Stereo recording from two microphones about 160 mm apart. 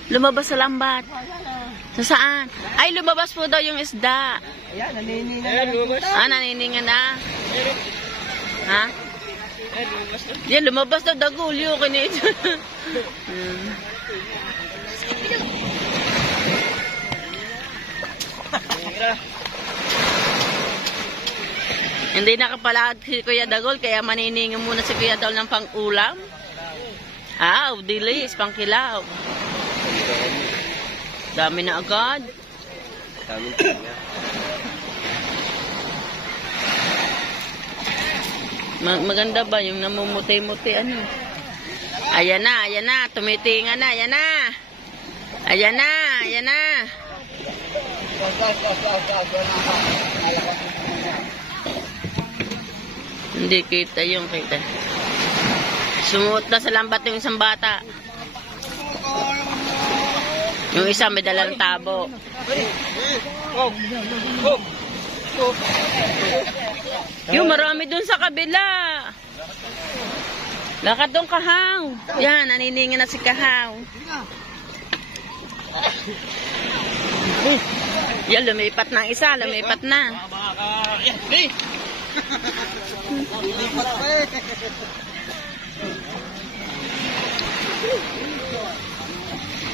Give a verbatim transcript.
Lumabas sa lambat. Sa saan? Ay, lumabas po daw yung isda. Ayan, naniningan na. Lumabas. Ah, naniningan na. Ha? Yan, lumabas daw dagulyo. Kinito. Hindi nakapalahad si Kuya Dagol, kaya maniningan muna si Kuya Dagol ng pang-ulam. Ah, dilis, pang-kilaw. Dami na agad. Dami na. Mag maganda ba yung namumuti-muti ano? Ayan na, ayan na, tumitinga na, ayan na. Ayan na, ayan na. Hindi kita yung kita. Sumuot na sa lambat yung isang bata. Yung isa may dalang tabo. Yung marami dun sa kabila. Lakad dong Kahaw. Yan, naniningin na si Kahaw. Yan, lumipat na isa, lumipat na.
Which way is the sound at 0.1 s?
15° left (ahead or behind).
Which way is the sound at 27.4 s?
Centre (ahead or behind).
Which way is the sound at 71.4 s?
30° left (ahead or behind).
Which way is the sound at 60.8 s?
Centre (ahead or behind).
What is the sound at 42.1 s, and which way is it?
Speech, centre (ahead or behind).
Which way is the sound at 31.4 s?
Centre (ahead or behind).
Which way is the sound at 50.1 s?
90° left.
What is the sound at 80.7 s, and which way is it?
Speech, 80° left.